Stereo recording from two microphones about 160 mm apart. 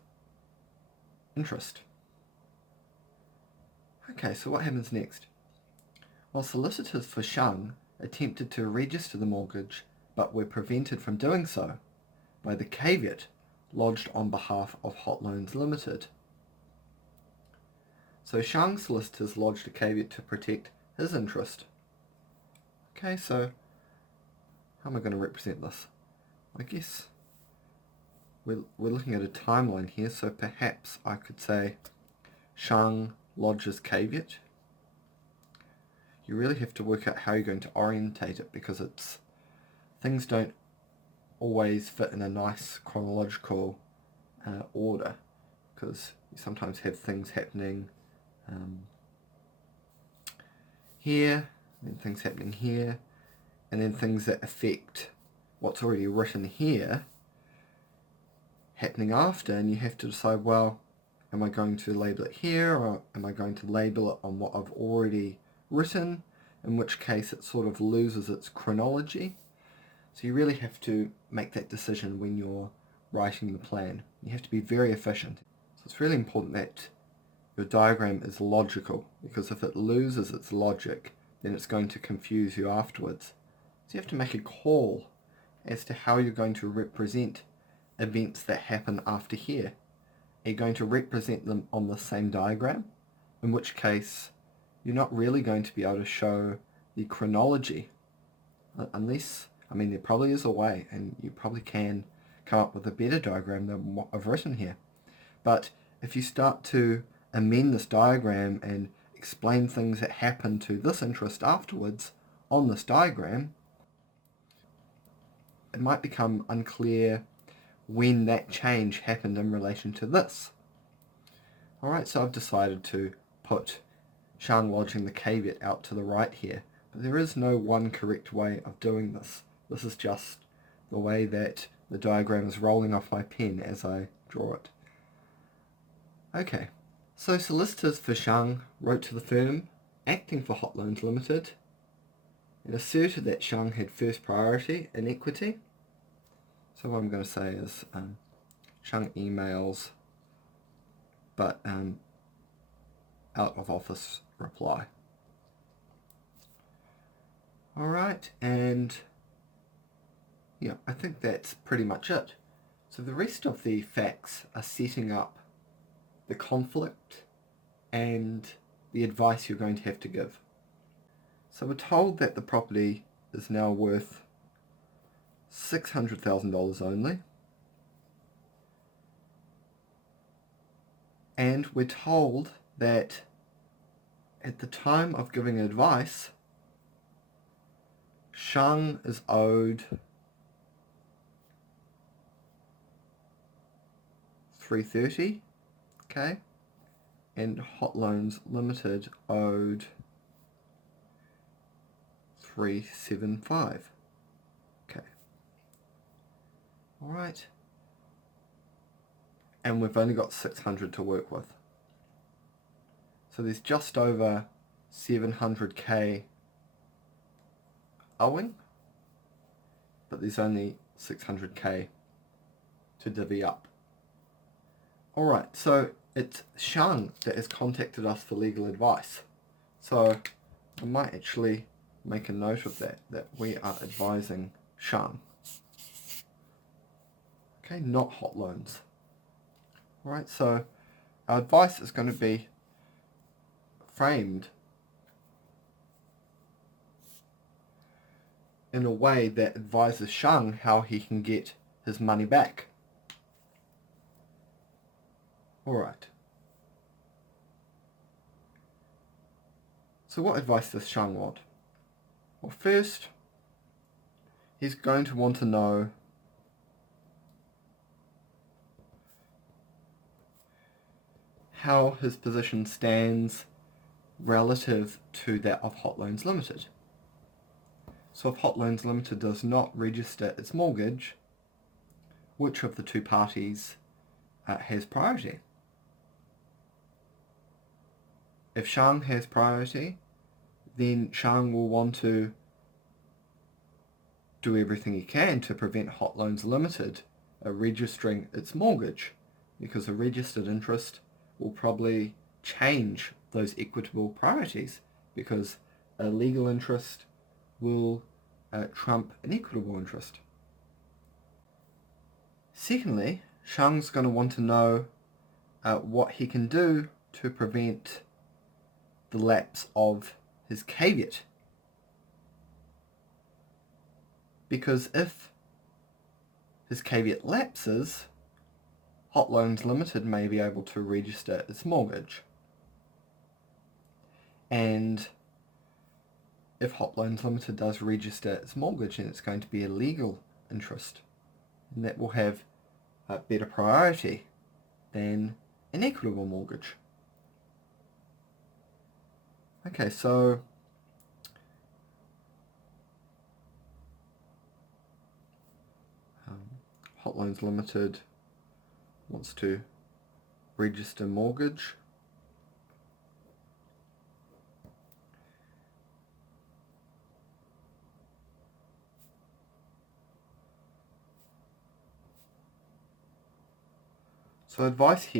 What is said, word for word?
Interest. Okay, so what happens next? Well, solicitors for Shang attempted to register the mortgage, but were prevented from doing so by the caveat lodged on behalf of Hot Loans Limited. So Shang's solicitors lodged a caveat to protect his interest. Okay, so how am I going to represent this? I guess we're, we're looking at a timeline here, so perhaps I could say Shang lodges caveat. You really have to work out how you're going to orientate it, because it's things don't always fit in a nice chronological uh, order, because you sometimes have things happening um, here, and then things happening here, and then things that affect what's already written here happening after, and you have to decide, well, am I going to label it here, or am I going to label it on what I've already written, in which case it sort of loses its chronology. So you really have to make that decision when you're writing the plan. You have to be very efficient. So it's really important that your diagram is logical, because if it loses its logic, then it's going to confuse you afterwards. So you have to make a call as to how you're going to represent events that happen after here. Are you going to represent them on the same diagram? In which case, you're not really going to be able to show the chronology, unless, I mean, there probably is a way, and you probably can come up with a better diagram than what I've written here. But if you start to amend this diagram and explain things that happen to this interest afterwards on this diagram, it might become unclear when that change happened in relation to this. Alright, so I've decided to put Shang lodging the caveat out to the right here, but there is no one correct way of doing this. This is just the way that the diagram is rolling off my pen as I draw it. Okay, so solicitors for Shang wrote to the firm acting for Hot Loans Limited and asserted that Shang had first priority in equity. So what I'm going to say is um, Shang emails, but um, out of office reply. Alright, and yeah, I think that's pretty much it. So the rest of the facts are setting up the conflict and the advice you're going to have to give. So we're told that the property is now worth six hundred thousand dollars only, and we're told that at the time of giving advice, Shang is owed three hundred thirty thousand dollars, okay, and Hot Loans Limited owed three hundred seventy-five thousand dollars. All right. And we've only got six hundred to work with. So there's just over seven hundred K owing, but there's only six hundred K to divvy up. Alright, so it's Shang that has contacted us for legal advice. So I might actually make a note of that, that we are advising Shang. Okay, not hot loans. Alright, so our advice is going to be framed in a way that advises Shang how he can get his money back. Alright. So what advice does Shang want? Well, first, he's going to want to know how his position stands relative to that of Hot Loans Limited. So if Hot Loans Limited does not register its mortgage, which of the two parties uh, has priority? If Shang has priority, then Shang will want to do everything he can to prevent Hot Loans Limited uh, registering its mortgage, because a registered interest will probably change those equitable priorities, because a legal interest will uh, trump an equitable interest. Secondly, Shang's going to want to know uh, what he can do to prevent the lapse of his caveat. Because if his caveat lapses, Hot Loans Limited may be able to register its mortgage. And if Hot Loans Limited does register its mortgage, then it's going to be a legal interest, and that will have a better priority than an equitable mortgage. Okay, so um, Hot Loans Limited wants to register mortgage. So advice here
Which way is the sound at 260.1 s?
90° left.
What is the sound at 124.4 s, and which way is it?
Speech, 90° left.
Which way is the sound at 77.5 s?
90° left.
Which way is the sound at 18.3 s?
85° left.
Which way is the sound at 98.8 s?
90° left.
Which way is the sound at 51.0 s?
70° left (ahead or behind).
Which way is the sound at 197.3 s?
70° left (ahead or behind).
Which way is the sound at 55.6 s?
90° left.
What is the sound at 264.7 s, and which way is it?
Speech, 65° left (ahead or behind).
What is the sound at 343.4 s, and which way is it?
Speech, 90° left.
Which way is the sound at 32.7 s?
90° left.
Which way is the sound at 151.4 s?
90° left.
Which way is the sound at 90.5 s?
80° left.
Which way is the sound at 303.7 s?
90° left.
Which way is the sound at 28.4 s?
90° left.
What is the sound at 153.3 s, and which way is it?
Speech, 90° left.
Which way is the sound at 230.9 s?
65° left (ahead or behind).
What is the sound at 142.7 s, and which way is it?
Speech, 90° left.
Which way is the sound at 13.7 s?
85° left.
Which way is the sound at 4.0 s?
85° left.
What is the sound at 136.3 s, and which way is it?
Speech, 90° left.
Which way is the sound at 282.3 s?
90° left.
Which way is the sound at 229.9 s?
85° left.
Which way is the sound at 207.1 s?
90° left.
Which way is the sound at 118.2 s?
75° left (ahead or behind).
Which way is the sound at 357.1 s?
70° left (ahead or behind).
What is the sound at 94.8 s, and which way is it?
Speech, 90° left.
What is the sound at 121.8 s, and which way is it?
Speech, 90° left.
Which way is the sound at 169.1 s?
90° left.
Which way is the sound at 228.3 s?
90° left.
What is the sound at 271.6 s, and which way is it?
Speech, 80° left.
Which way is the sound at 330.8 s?
80° left.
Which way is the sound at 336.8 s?
75° left (ahead or behind).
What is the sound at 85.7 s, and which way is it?
Speech, 90° left.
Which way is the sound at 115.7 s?
85° left.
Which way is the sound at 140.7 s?
90° left.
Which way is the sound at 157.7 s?
90° left.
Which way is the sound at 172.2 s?
65° left (ahead or behind).